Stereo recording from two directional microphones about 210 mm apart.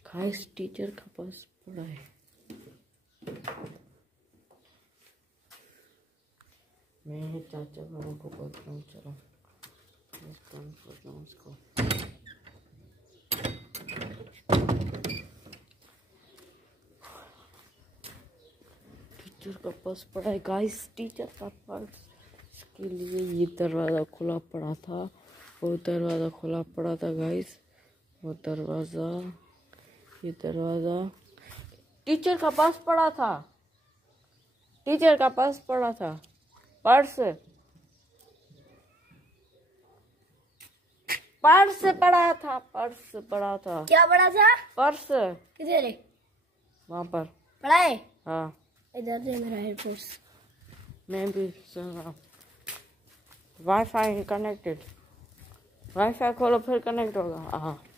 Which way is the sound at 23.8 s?
10° left (ahead or behind).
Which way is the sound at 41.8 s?
10° right (ahead or behind).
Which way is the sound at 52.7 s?
5° right (ahead or behind).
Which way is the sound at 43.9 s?
55° right (ahead or behind).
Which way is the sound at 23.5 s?
5° right (ahead or behind).